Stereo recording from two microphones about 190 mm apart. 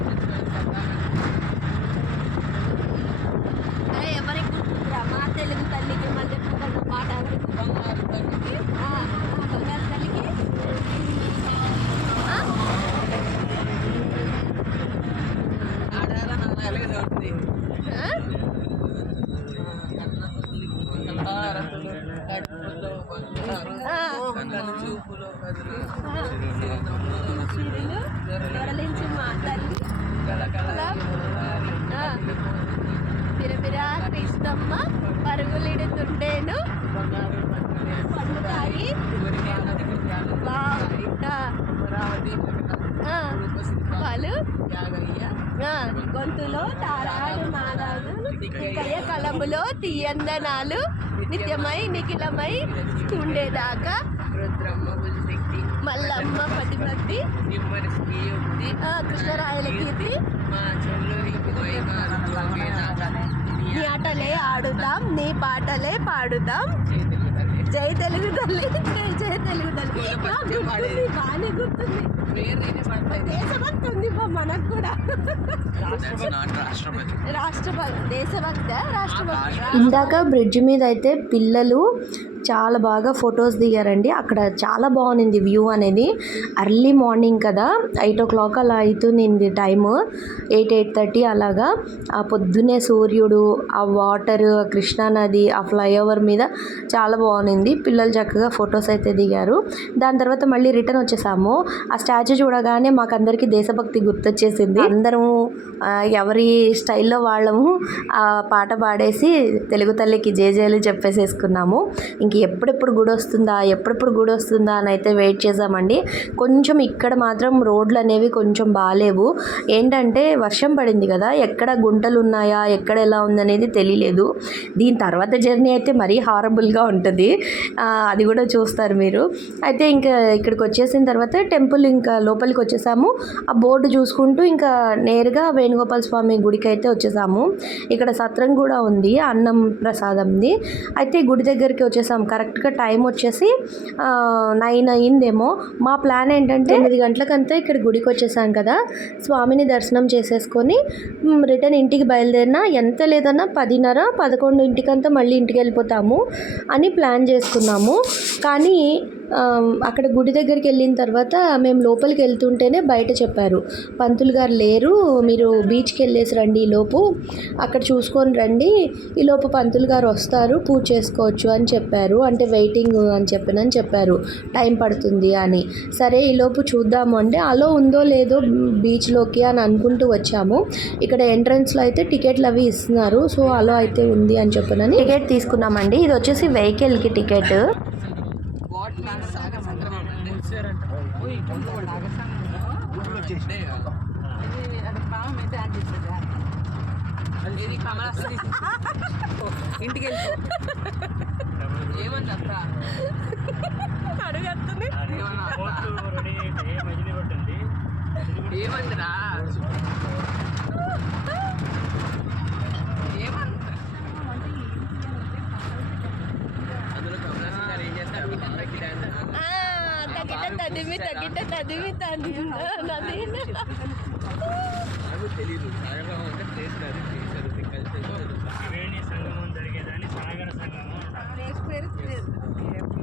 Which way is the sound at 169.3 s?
25° right (ahead or behind).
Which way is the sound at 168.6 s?
20° left (ahead or behind).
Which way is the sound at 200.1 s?
10° right (ahead or behind).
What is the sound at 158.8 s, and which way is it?
A woman's voice, 15° right (ahead or behind).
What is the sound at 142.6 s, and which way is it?
A woman's voice, 5° right (ahead or behind).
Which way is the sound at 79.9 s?
20° right (ahead or behind).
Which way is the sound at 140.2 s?
10° right (ahead or behind).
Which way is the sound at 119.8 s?
Centre (ahead or behind).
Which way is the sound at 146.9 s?
15° right (ahead or behind).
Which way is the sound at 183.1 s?
20° right (ahead or behind).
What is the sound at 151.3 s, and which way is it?
A woman's voice, 5° right (ahead or behind).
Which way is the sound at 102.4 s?
5° right (ahead or behind).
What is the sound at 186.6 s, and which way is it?
A woman's voice, 40° right (ahead or behind).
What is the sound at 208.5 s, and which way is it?
Speech, 5° right (ahead or behind).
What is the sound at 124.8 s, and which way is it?
A woman's voice, 5° right (ahead or behind).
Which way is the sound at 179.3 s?
25° right (ahead or behind).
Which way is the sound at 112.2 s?
5° right (ahead or behind).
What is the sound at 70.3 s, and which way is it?
Speech, 25° left (ahead or behind).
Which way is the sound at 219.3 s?
40° left (ahead or behind).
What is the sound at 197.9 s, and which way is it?
Speech, 15° right (ahead or behind).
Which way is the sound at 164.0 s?
20° right (ahead or behind).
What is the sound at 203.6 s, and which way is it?
Speech, 10° right (ahead or behind).